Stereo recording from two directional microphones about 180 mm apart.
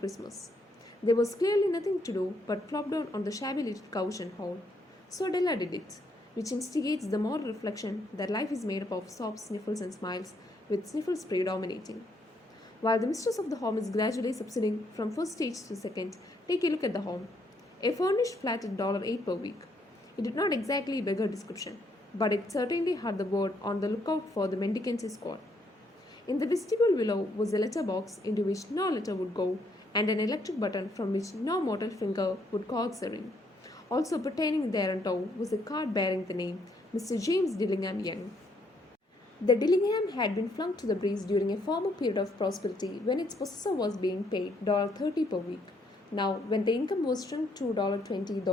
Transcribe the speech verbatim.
Christmas. There was clearly nothing to do but plop down on the shabby little couch and howl. So Della did it, which instigates the moral reflection that life is made up of sobs, sniffles and smiles, with sniffles predominating. While the mistress of the home is gradually subsiding from first stage to second, take a look at the home. A furnished flat at eight dollars per week. It did not exactly beg a description, but it certainly had the word on the lookout for the mendicant squad. In the vestibule below was a letter box into which no letter would go, and an electric button from which no mortal finger would cause the ring. Also pertaining thereunto was a card bearing the name Mister James Dillingham Young. The Dillingham had been flung to the breeze during a former period of prosperity when its possessor was being paid one dollar thirty per week. Now, when the income was shrunk to one dollar twenty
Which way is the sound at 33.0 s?
20° left (ahead or behind).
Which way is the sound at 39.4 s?
20° left (ahead or behind).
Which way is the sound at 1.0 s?
20° left (ahead or behind).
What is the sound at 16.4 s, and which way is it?
A woman's voice, 20° left (ahead or behind).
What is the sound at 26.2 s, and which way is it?
A woman's voice, 20° left (ahead or behind).